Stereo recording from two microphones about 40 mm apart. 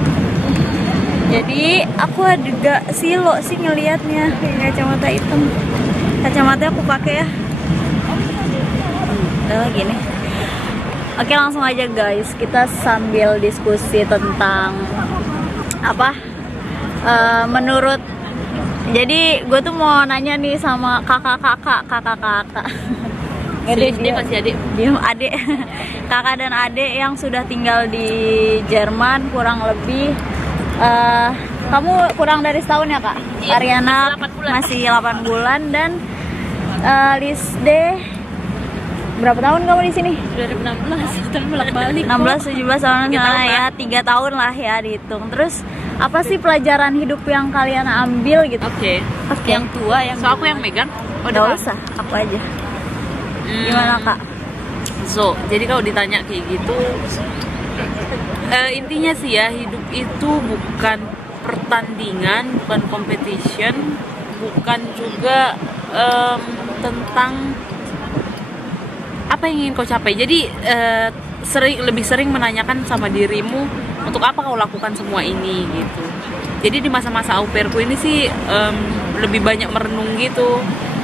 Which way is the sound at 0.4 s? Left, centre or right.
Right.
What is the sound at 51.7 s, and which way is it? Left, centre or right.
Speech, left.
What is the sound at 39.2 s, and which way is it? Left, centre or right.
Female singing, centre.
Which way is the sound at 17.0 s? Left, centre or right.
Left.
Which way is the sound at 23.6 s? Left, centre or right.
Centre.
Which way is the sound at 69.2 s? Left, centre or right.
Centre.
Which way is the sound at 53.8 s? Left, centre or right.
Left.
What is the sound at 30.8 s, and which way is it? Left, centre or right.
A woman's voice, left.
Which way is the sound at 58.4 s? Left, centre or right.
Centre.